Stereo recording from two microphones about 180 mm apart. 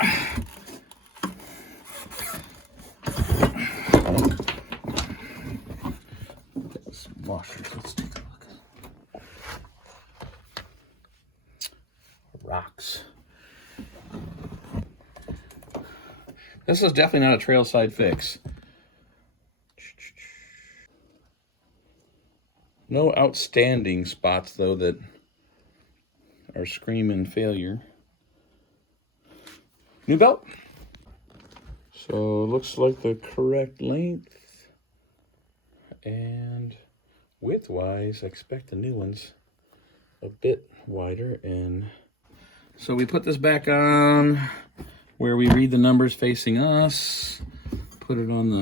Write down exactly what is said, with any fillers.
Some washers. Let's take a look. Rocks. This is definitely not a trail side fix. No outstanding spots, though, that are screaming failure. New belt. So, looks like the correct length. And width-wise, I expect the new one's a bit wider. And so we put this back on where we read the numbers facing us. Put it on the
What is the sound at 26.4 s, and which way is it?
Speech, 55° left (ahead or behind).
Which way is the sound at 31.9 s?
55° left (ahead or behind).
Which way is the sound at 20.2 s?
45° left (ahead or behind).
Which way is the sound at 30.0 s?
55° left (ahead or behind).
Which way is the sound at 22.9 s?
60° left (ahead or behind).